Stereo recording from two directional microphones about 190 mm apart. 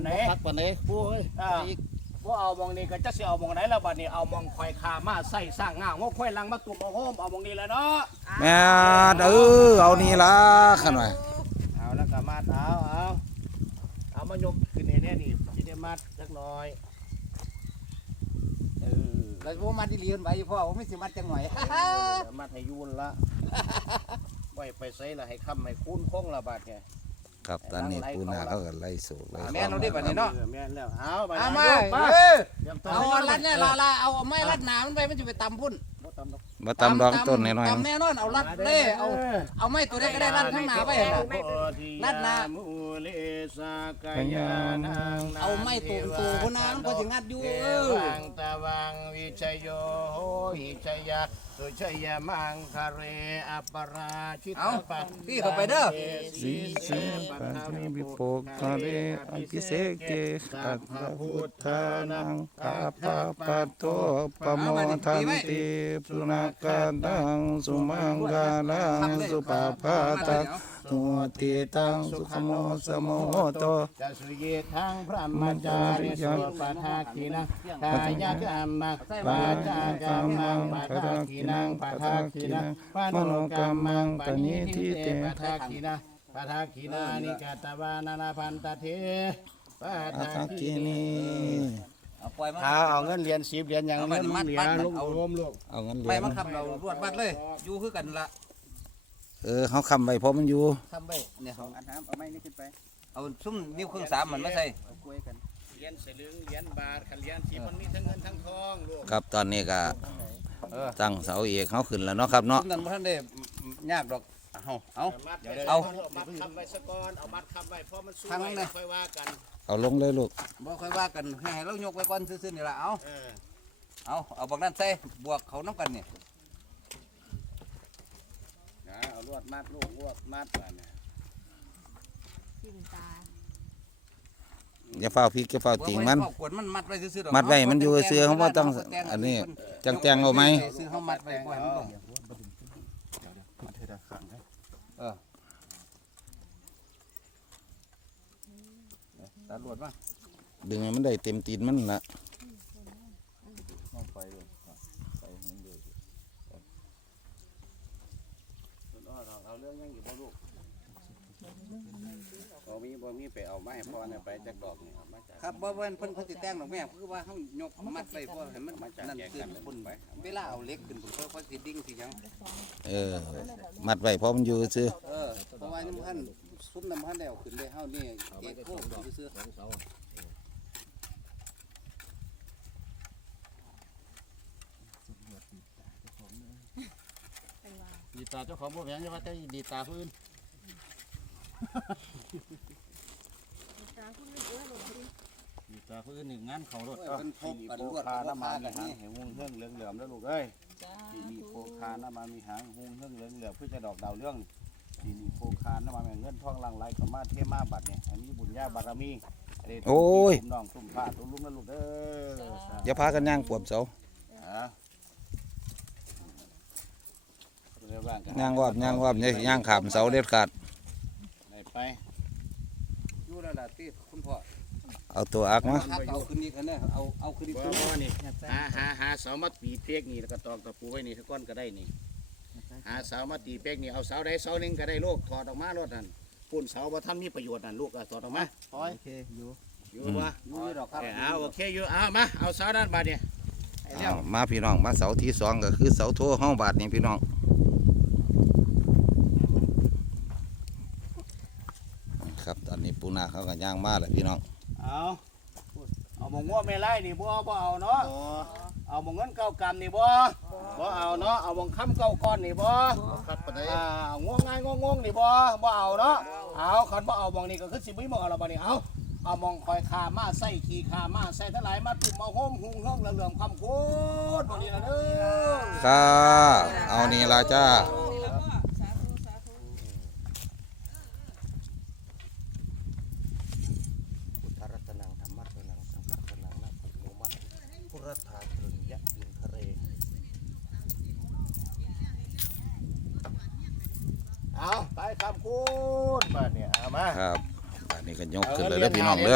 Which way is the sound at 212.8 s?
Centre (ahead or behind).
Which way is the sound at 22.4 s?
5° right (ahead or behind).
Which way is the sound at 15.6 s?
15° left (ahead or behind).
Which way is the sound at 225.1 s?
15° left (ahead or behind).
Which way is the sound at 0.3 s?
35° right (ahead or behind).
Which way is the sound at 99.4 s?
20° left (ahead or behind).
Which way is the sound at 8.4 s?
10° left (ahead or behind).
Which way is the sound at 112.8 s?
5° right (ahead or behind).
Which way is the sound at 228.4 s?
60° left (ahead or behind).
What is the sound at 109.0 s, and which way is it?
Speech, 5° left (ahead or behind).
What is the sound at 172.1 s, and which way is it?
Speech, 35° right (ahead or behind).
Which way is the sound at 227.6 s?
40° right (ahead or behind).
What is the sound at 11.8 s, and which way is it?
Clip-clop, 10° left (ahead or behind).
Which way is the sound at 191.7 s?
Centre (ahead or behind).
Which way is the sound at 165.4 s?
15° right (ahead or behind).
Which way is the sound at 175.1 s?
15° right (ahead or behind).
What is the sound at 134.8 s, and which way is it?
Speech, 15° left (ahead or behind).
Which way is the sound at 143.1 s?
35° right (ahead or behind).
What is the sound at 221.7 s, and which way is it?
Speech, 30° left (ahead or behind).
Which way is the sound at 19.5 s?
20° left (ahead or behind).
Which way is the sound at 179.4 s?
5° right (ahead or behind).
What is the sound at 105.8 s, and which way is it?
Speech, 55° left (ahead or behind).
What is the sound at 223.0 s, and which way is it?
Insect, 5° right (ahead or behind).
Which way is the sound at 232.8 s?
60° left (ahead or behind).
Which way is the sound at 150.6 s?
30° left (ahead or behind).